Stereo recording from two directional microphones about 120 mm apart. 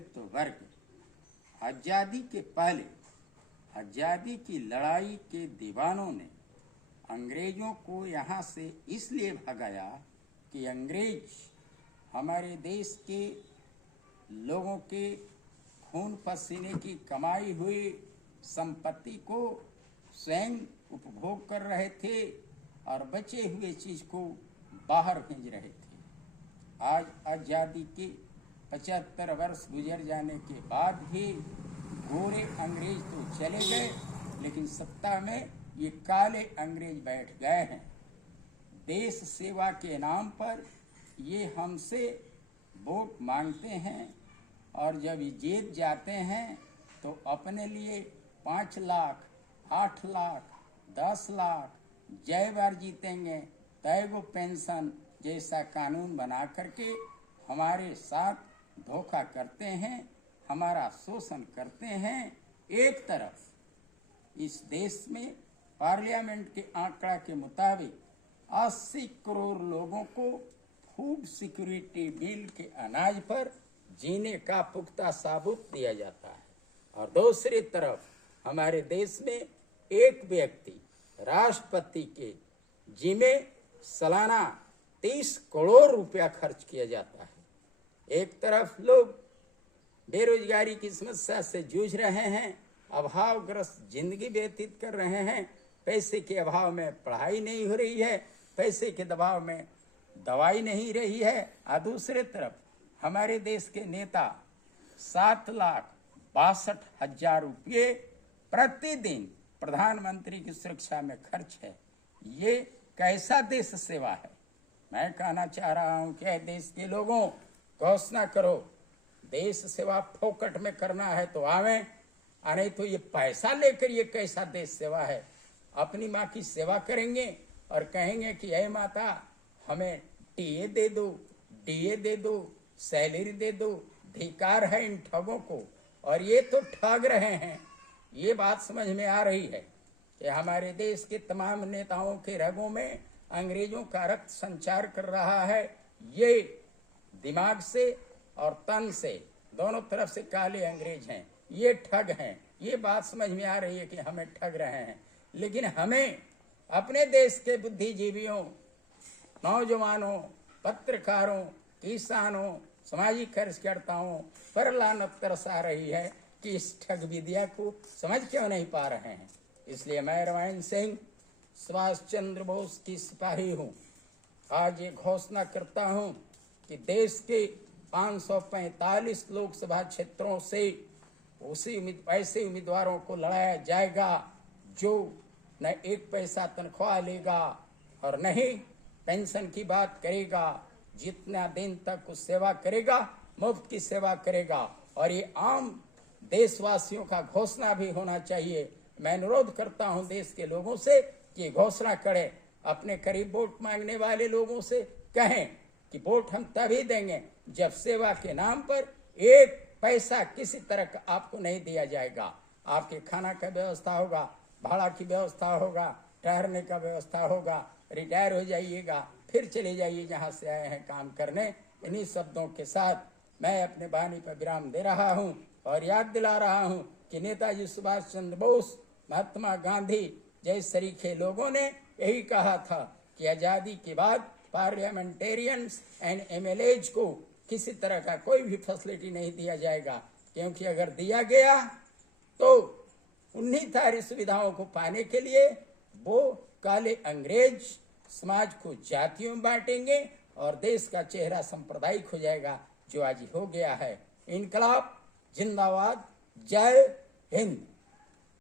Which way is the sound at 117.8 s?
50° right (ahead or behind).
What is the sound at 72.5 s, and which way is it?
A man's voice, 55° right (ahead or behind).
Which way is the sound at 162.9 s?
40° right (ahead or behind).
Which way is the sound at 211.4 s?
45° right (ahead or behind).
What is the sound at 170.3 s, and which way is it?
A man's voice, 40° right (ahead or behind).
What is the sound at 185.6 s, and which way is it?
A man's voice, 45° right (ahead or behind).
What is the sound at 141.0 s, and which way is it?
Speech, 40° right (ahead or behind).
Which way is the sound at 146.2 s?
40° right (ahead or behind).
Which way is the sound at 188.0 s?
45° right (ahead or behind).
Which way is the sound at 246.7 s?
50° right (ahead or behind).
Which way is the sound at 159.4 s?
45° right (ahead or behind).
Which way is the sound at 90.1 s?
75° right (ahead or behind).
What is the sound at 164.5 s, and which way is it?
A man's voice, 45° right (ahead or behind).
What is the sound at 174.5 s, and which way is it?
A man's voice, 40° right (ahead or behind).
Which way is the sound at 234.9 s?
55° right (ahead or behind).